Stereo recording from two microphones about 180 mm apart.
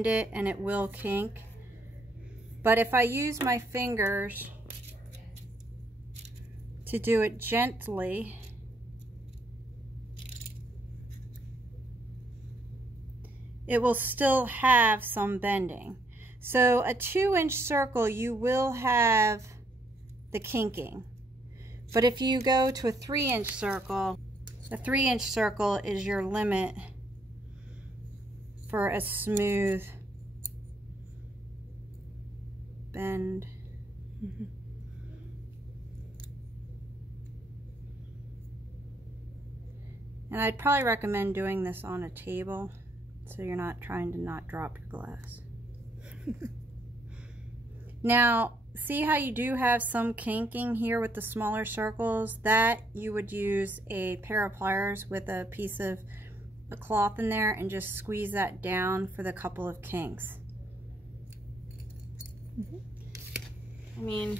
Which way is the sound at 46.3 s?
5° right (ahead or behind).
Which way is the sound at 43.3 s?
10° right (ahead or behind).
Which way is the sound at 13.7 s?
10° right (ahead or behind).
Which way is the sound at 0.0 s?
5° right (ahead or behind).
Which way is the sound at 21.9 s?
25° right (ahead or behind).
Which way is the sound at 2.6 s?
10° right (ahead or behind).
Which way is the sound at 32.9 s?
15° right (ahead or behind).